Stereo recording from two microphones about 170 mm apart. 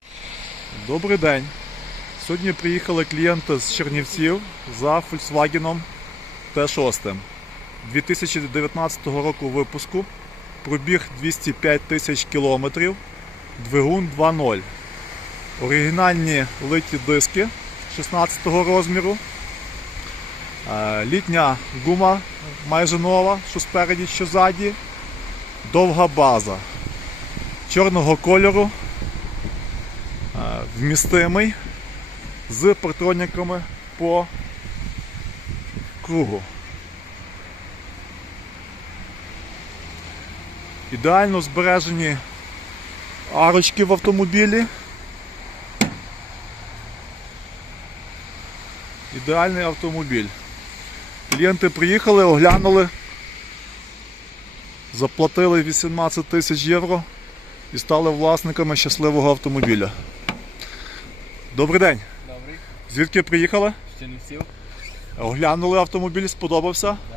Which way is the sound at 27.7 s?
5° left (ahead or behind).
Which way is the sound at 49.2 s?
Centre (ahead or behind).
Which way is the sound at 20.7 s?
15° left (ahead or behind).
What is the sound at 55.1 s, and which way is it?
Speech, centre (ahead or behind).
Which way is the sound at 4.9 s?
15° left (ahead or behind).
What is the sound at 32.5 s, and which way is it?
Speech, 15° left (ahead or behind).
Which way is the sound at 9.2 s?
20° left (ahead or behind).